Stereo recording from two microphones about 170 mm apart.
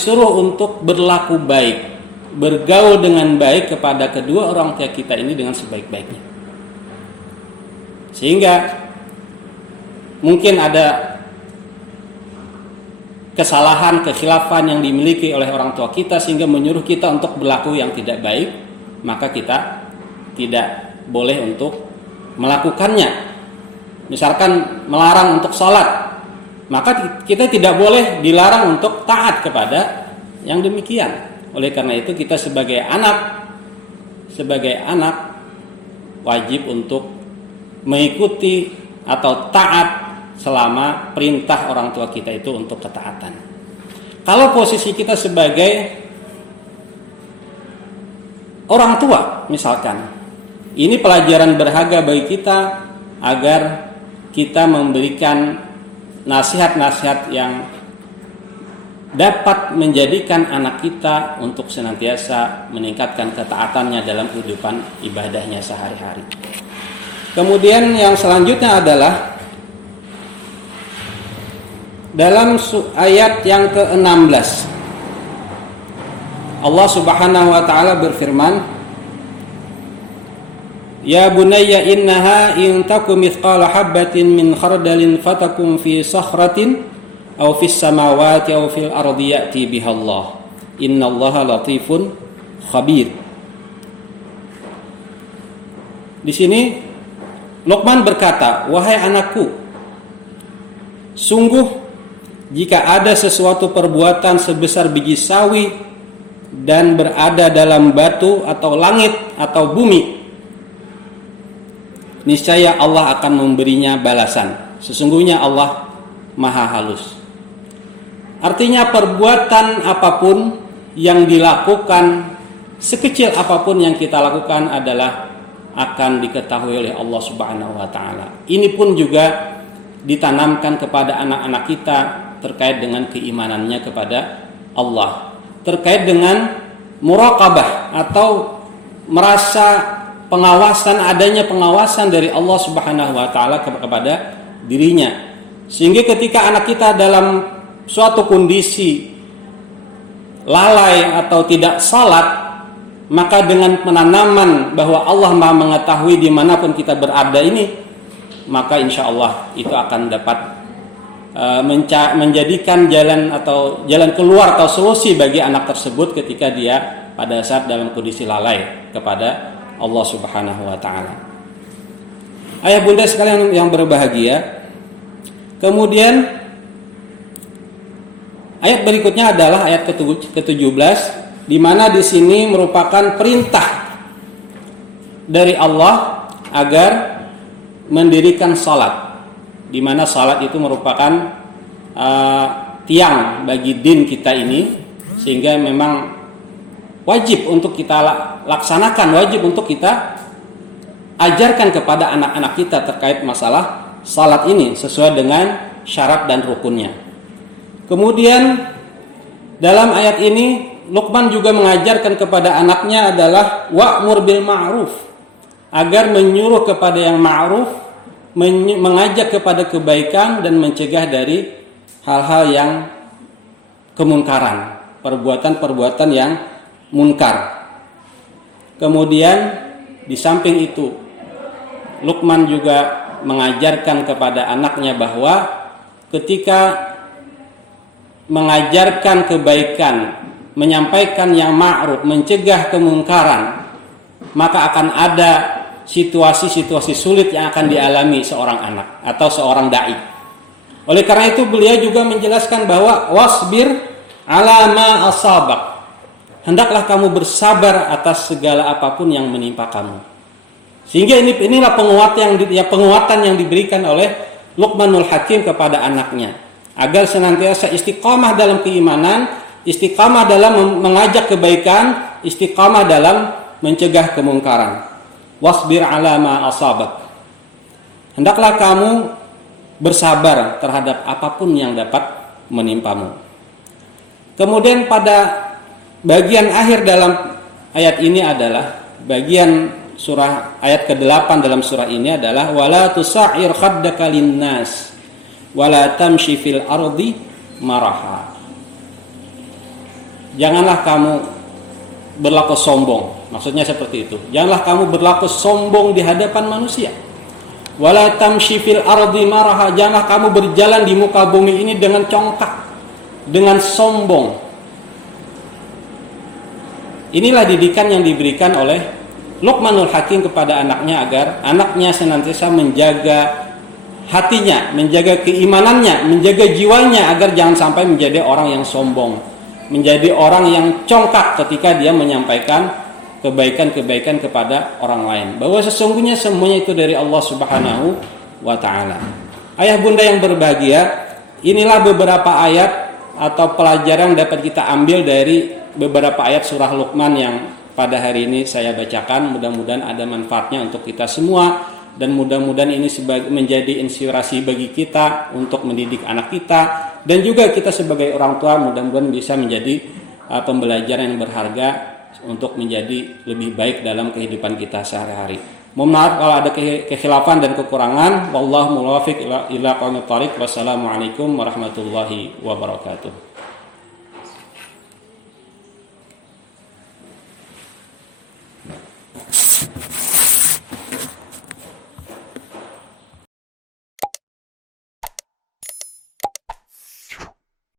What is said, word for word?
Suruh untuk berlaku baik, bergaul dengan baik kepada kedua orang tua kita ini dengan sebaik-baiknya. Sehingga mungkin ada kesalahan, kekhilafan yang dimiliki oleh orang tua kita sehingga menyuruh kita untuk berlaku yang tidak baik, maka kita tidak boleh untuk melakukannya. Misalkan melarang untuk sholat, maka kita tidak boleh dilarang untuk taat kepada yang demikian. Oleh karena itu kita sebagai anak, sebagai anak wajib untuk mengikuti atau taat selama perintah orang tua kita itu untuk ketaatan. Kalau posisi kita sebagai orang tua misalkan, ini pelajaran berharga bagi kita agar kita memberikan nasihat-nasihat yang dapat menjadikan anak kita untuk senantiasa meningkatkan ketaatannya dalam kehidupan ibadahnya sehari-hari. Kemudian yang selanjutnya adalah dalam ayat yang ke enam belas Allah Subhanahu wa taala berfirman, Ya bunayya innaha in takum mithqala habbatin min khardalin fatakum fi sakhratin aw fis samawati aw fil ardi ya'ti bihallah innallaha latifun khabir. Di sini Luqman berkata, wahai anakku, sungguh jika ada sesuatu perbuatan sebesar biji sawi dan berada dalam batu atau langit atau bumi, niscaya Allah akan memberinya balasan. Sesungguhnya Allah maha halus. Artinya perbuatan apapun yang dilakukan, sekecil apapun yang kita lakukan adalah akan diketahui oleh Allah Subhanahu wa taala. Ini pun juga ditanamkan kepada anak-anak kita terkait dengan keimanannya kepada Allah, terkait dengan muraqabah atau merasa pengawasan, adanya pengawasan dari Allah Subhanahu wa taala kepada dirinya. Sehingga ketika anak kita dalam suatu kondisi lalai atau tidak salat, maka dengan penanaman bahwa Allah Maha mengetahui dimanapun kita berada ini, maka insya Allah itu akan dapat uh, menca- menjadikan jalan atau jalan keluar atau solusi bagi anak tersebut ketika dia pada saat dalam kondisi lalai kepada Allah Subhanahu wa taala. Ayah bunda sekalian yang berbahagia, kemudian ayat berikutnya adalah ayat ke tujuh belas, di mana di sini merupakan perintah dari Allah agar mendirikan salat, di mana salat itu merupakan uh, tiang bagi din kita ini, sehingga memang wajib untuk kita laksanakan, wajib untuk kita ajarkan kepada anak-anak kita terkait masalah salat ini sesuai dengan syarat dan rukunnya. Kemudian Dalam ayat ini Luqman juga mengajarkan kepada anaknya adalah wa'mur bil ma'ruf, agar menyuruh kepada yang ma'ruf, mengajak kepada kebaikan dan mencegah dari hal-hal yang kemungkaran, perbuatan-perbuatan yang munkar. Kemudian di samping itu Luqman juga mengajarkan kepada anaknya bahwa ketika mengajarkan kebaikan, menyampaikan yang ma'ruf, mencegah kemungkaran, maka akan ada situasi-situasi sulit yang akan dialami seorang anak atau seorang dai. Oleh karena itu beliau juga menjelaskan bahwa wasbir ala ma asabak, hendaklah kamu bersabar atas segala apapun yang menimpa kamu. Sehingga ini inilah penguatan yang ya, penguatan yang diberikan oleh Luqmanul Hakim kepada anaknya, agar senantiasa istiqamah dalam keimanan, istiqamah dalam mengajak kebaikan, istiqamah dalam mencegah kemungkaran. Wasbir ala ma asabak, hendaklah kamu bersabar terhadap apapun yang dapat menimpamu. Kemudian pada bagian akhir dalam ayat ini adalah bagian surah ayat kedelapan dalam surah ini adalah wala tusa'ir khaddaka linnas wala tamshi fil ardi maraha. Janganlah kamu berlaku sombong, maksudnya seperti itu. Janganlah kamu berlaku sombong di hadapan manusia. Wala tamshi fil ardi maraha, janganlah kamu berjalan di muka bumi ini dengan congkak, dengan sombong. Inilah didikan yang diberikan oleh Luqmanul Hakim kepada anaknya agar anaknya senantiasa menjaga hatinya, menjaga keimanannya, menjaga jiwanya agar jangan sampai menjadi orang yang sombong, menjadi orang yang congkak ketika dia menyampaikan kebaikan-kebaikan kepada orang lain, bahwa sesungguhnya semuanya itu dari Allah Subhanahu wa taala. Ayah bunda yang berbahagia, inilah beberapa ayat atau pelajaran dapat kita ambil dari beberapa ayat surah Luqman yang pada hari ini saya bacakan. Mudah-mudahan ada manfaatnya untuk kita semua, dan mudah-mudahan ini sebagai menjadi inspirasi bagi kita untuk mendidik anak kita, dan juga kita sebagai orang tua mudah-mudahan bisa menjadi uh, pembelajaran yang berharga untuk menjadi lebih baik dalam kehidupan kita sehari-hari. Mohon maaf kalau ada ke- kekhilafan dan kekurangan. Wallahu muwaffiq ila ila aqwamit thariq. Wassalamualaikum warahmatullahi wabarakatuh.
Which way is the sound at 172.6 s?
35° left (ahead or behind).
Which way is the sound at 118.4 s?
35° left (ahead or behind).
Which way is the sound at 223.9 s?
35° left (ahead or behind).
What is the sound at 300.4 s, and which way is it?
A man's voice, 35° left (ahead or behind).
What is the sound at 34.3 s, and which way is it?
A man's voice, 35° left (ahead or behind).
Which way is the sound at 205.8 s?
40° left (ahead or behind).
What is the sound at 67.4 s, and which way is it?
A man's voice, 35° left (ahead or behind).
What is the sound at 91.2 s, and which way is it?
A man's voice, 40° left (ahead or behind).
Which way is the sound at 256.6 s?
40° left (ahead or behind).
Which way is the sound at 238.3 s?
35° left (ahead or behind).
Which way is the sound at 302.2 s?
35° left (ahead or behind).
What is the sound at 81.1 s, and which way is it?
A man's voice, 40° left (ahead or behind).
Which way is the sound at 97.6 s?
40° left (ahead or behind).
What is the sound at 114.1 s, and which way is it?
A man's voice, 40° left (ahead or behind).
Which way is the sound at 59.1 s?
35° left (ahead or behind).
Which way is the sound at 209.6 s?
30° left (ahead or behind).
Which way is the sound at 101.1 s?
40° left (ahead or behind).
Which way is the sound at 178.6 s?
35° left (ahead or behind).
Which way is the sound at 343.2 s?
35° left (ahead or behind).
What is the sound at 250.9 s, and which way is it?
Speech, 35° left (ahead or behind).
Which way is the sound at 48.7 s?
35° left (ahead or behind).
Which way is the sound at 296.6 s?
40° left (ahead or behind).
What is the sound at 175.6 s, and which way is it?
Speech, 35° left (ahead or behind).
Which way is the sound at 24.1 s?
35° left (ahead or behind).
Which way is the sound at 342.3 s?
40° left (ahead or behind).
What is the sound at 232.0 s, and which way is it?
A man's voice, 35° left (ahead or behind).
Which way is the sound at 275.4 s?
35° left (ahead or behind).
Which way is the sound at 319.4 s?
35° left (ahead or behind).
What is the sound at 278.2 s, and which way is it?
A man's voice, 40° left (ahead or behind).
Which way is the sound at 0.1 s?
35° left (ahead or behind).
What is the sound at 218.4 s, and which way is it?
A man's voice, 35° left (ahead or behind).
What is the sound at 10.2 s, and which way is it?
A man's voice, 35° left (ahead or behind).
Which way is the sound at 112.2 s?
40° left (ahead or behind).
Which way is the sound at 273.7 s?
35° left (ahead or behind).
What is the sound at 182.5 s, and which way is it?
A man's voice, 35° left (ahead or behind).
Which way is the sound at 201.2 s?
35° left (ahead or behind).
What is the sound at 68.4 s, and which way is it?
A man's voice, 35° left (ahead or behind).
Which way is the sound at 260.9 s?
35° left (ahead or behind).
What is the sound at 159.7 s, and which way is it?
Speech, 35° left (ahead or behind).